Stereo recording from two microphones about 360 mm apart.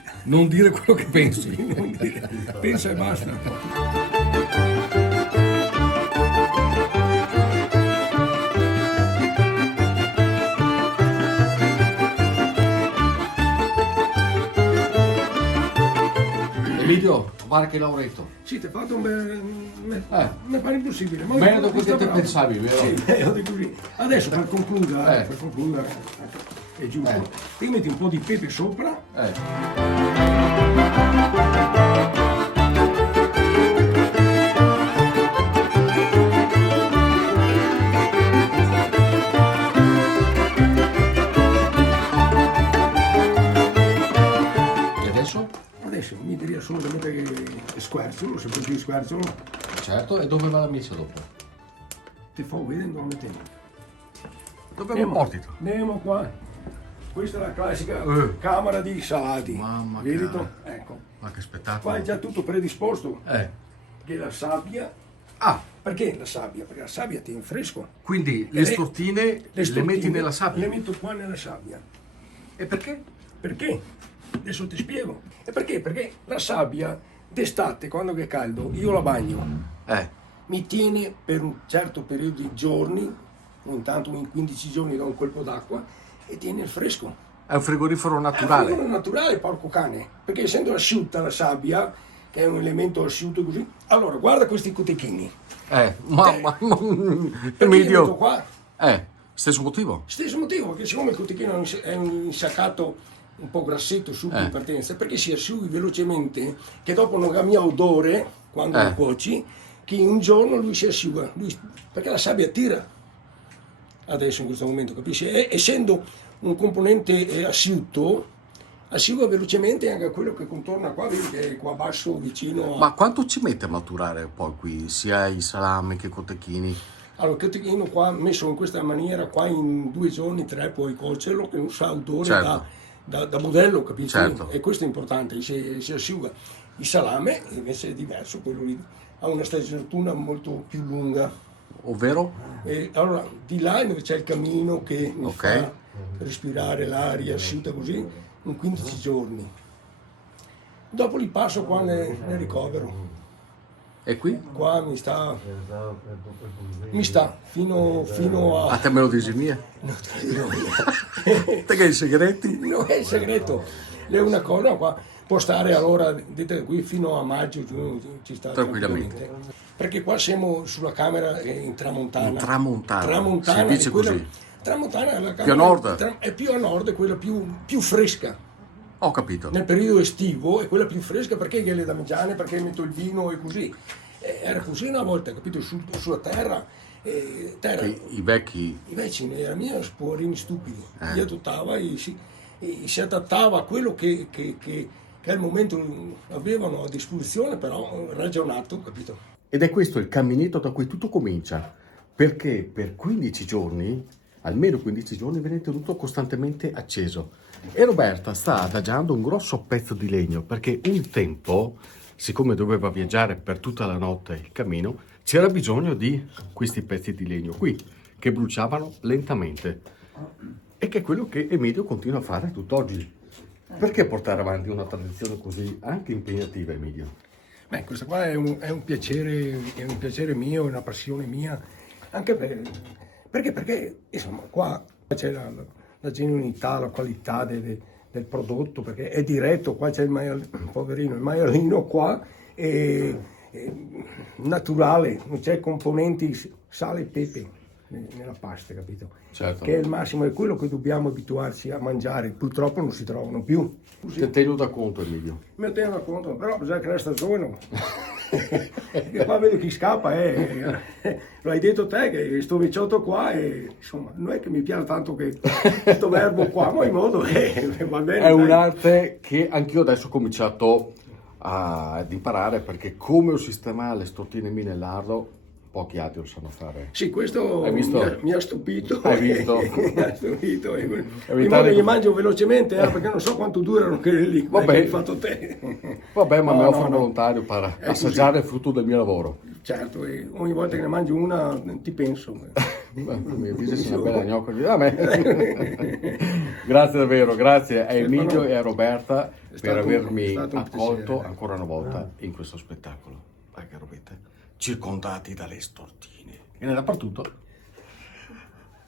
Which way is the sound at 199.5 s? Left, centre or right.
Centre.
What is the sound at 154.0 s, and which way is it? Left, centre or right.
A man's voice, centre.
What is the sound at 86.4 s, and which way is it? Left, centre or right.
A man's voice, centre.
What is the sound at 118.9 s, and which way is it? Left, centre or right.
Speech, centre.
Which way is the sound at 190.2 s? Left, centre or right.
Centre.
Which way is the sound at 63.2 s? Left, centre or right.
Centre.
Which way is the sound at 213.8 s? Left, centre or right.
Centre.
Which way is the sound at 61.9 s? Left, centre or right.
Centre.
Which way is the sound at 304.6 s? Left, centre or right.
Centre.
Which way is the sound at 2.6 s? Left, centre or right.
Centre.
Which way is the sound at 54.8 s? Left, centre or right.
Centre.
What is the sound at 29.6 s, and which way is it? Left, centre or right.
Music, centre.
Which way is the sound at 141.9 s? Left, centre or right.
Centre.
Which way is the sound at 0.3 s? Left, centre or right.
Right.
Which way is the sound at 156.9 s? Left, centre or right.
Centre.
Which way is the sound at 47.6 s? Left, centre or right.
Centre.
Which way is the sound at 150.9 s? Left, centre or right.
Centre.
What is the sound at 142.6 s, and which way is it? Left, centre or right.
A man's voice, centre.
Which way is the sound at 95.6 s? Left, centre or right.
Centre.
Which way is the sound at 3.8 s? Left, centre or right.
Centre.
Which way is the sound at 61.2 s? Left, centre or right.
Centre.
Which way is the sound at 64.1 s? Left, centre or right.
Centre.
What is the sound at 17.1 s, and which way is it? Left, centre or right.
Speech, centre.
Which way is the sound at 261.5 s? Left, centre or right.
Centre.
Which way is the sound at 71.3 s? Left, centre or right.
Centre.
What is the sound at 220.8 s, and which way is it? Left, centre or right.
Speech, centre.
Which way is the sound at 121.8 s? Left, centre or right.
Centre.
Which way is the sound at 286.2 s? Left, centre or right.
Centre.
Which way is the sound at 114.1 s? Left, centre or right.
Centre.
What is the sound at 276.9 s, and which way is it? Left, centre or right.
Speech, centre.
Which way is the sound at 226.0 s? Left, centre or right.
Centre.